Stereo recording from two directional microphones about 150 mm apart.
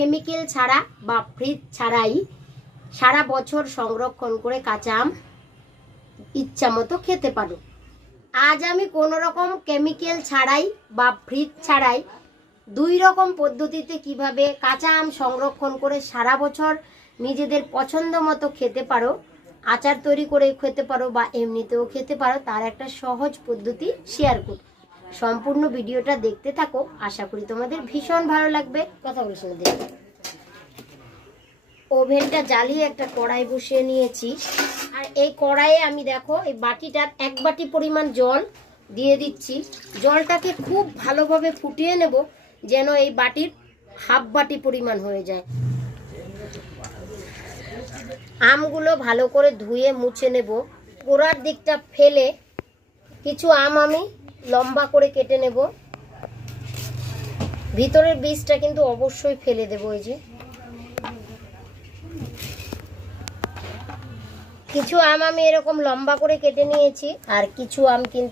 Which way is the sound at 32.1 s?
90° left.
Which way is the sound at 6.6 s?
10° left (ahead or behind).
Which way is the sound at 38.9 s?
60° left (ahead or behind).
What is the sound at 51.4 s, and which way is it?
A child's voice, 20° left (ahead or behind).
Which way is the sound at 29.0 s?
60° left (ahead or behind).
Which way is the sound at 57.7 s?
20° left (ahead or behind).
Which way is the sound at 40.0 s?
90° left.